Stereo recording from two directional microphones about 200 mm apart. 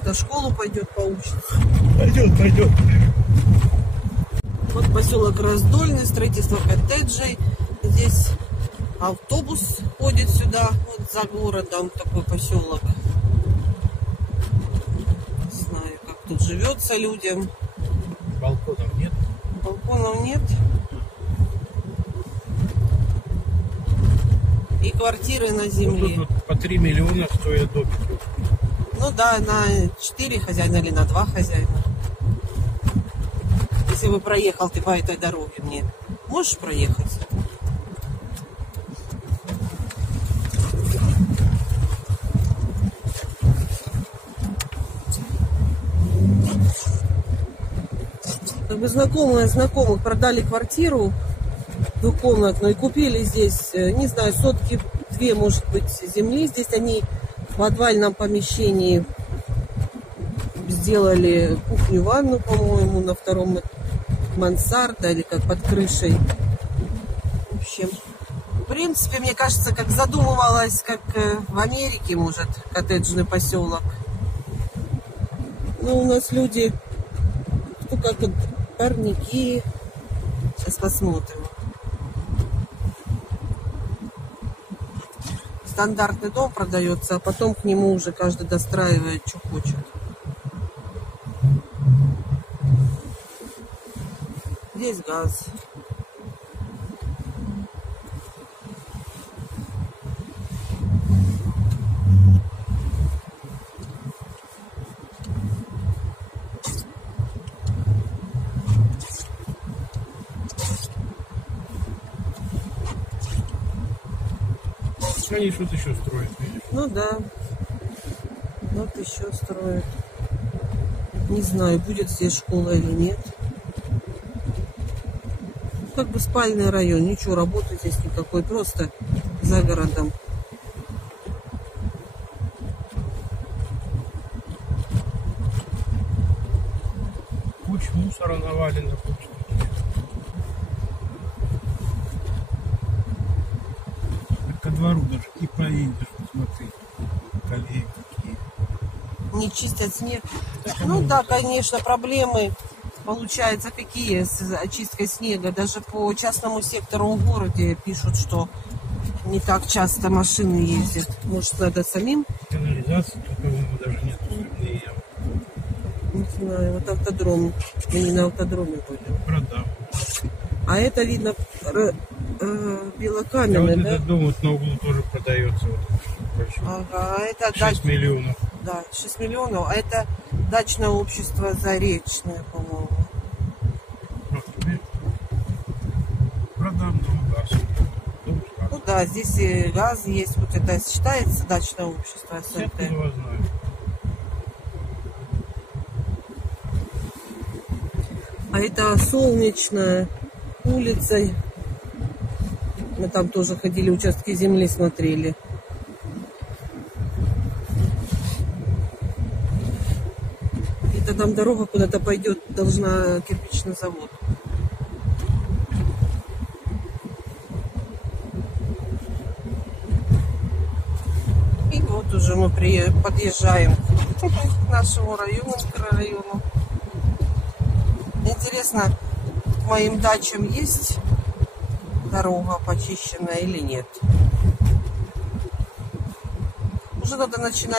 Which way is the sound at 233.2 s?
15° left (ahead or behind).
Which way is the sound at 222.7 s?
15° left (ahead or behind).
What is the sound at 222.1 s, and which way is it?
Speech, centre (ahead or behind).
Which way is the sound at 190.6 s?
10° left (ahead or behind).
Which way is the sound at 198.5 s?
10° left (ahead or behind).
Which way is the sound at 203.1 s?
15° left (ahead or behind).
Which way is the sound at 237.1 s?
15° left (ahead or behind).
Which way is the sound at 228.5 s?
20° left (ahead or behind).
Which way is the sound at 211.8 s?
5° left (ahead or behind).